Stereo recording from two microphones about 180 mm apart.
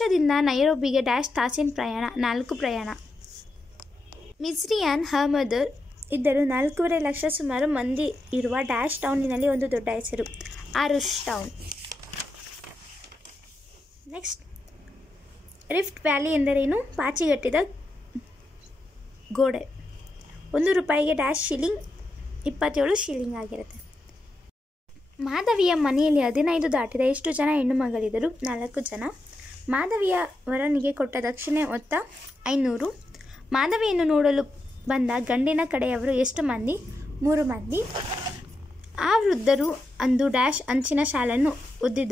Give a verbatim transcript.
ದಿಂದ ನೈರೋಬಿಗೆ ಡ್ಯಾಶ್ ತಾಸಿನ ಪ್ರಯಾಣ, ನಾಲ್ಕು ಪ್ರಯಾಣ. ಮಿಸ್ರಿ ಆ್ಯಂಡ್ ಹರ್ ಮದರ್ ಇದ್ದರು ನಾಲ್ಕೂವರೆ ಲಕ್ಷ ಸುಮಾರು ಮಂದಿ ಇರುವ ಡ್ಯಾಶ್ ಟೌನಿನಲ್ಲಿ ಒಂದು ದೊಡ್ಡ ಹೆಸರು, Arush town. Next, rift valley ಎಂದರೇನು? ಪಾಚಿಗಟ್ಟಿದ ಗೋಡೆ. ಒಂದು ರೂಪಾಯಿಗೆ ಡ್ಯಾಶ್ ಶಿಲ್ಲಿಂಗ್, ಇಪ್ಪತ್ತೇಳು ಶಿಲ್ಲಿಂಗ್ ಆಗಿರುತ್ತೆ. ಮಾಧವಿಯ ಮನೆಯಲ್ಲಿ ಹದಿನೈದು ದಾಟಿದ ಎಷ್ಟು ಜನ ಹೆಣ್ಣು ಮಗಳಿದ್ದರು? ನಾಲ್ಕು ಜನ. ಮಾಧವಿಯ ವರನಿಗೆ ಕೊಟ್ಟ ದಕ್ಷಿಣೆ ಮೊತ್ತ ಐನೂರು. ಮಾಧವಿಯನ್ನು ನೋಡಲು ಬಂದ ಗಂಡಿನ ಕಡೆಯವರು ಎಷ್ಟು ಮಂದಿ? ಮೂರು ಮಂದಿ. ಆ ವೃದ್ಧರು ಅಂದು ಡ್ಯಾಶ್ ಅಂಚಿನ ಶಾಲೆಯನ್ನು ಓದಿದ್ದರು.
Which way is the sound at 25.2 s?
Centre (ahead or behind).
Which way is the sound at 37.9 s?
25° right (ahead or behind).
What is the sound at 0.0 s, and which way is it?
A woman's voice, centre (ahead or behind).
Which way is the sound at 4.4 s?
Centre (ahead or behind).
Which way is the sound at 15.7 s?
10° right (ahead or behind).